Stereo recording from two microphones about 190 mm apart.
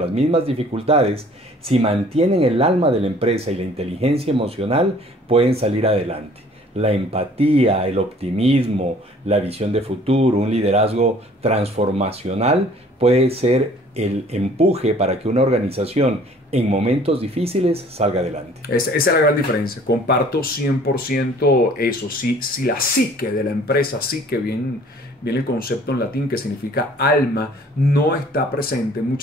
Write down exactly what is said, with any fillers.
Las mismas dificultades, si mantienen el alma de la empresa y la inteligencia emocional, pueden salir adelante. La empatía, el optimismo, la visión de futuro, un liderazgo transformacional puede ser el empuje para que una organización en momentos difíciles salga adelante. Esa, esa es la gran diferencia. Comparto cien por ciento eso. Si, si la psique de la empresa, psique, bien, bien el concepto en latín que significa alma, no está presente, muchas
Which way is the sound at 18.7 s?
60° left (ahead or behind).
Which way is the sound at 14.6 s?
35° right (ahead or behind).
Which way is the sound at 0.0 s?
30° right (ahead or behind).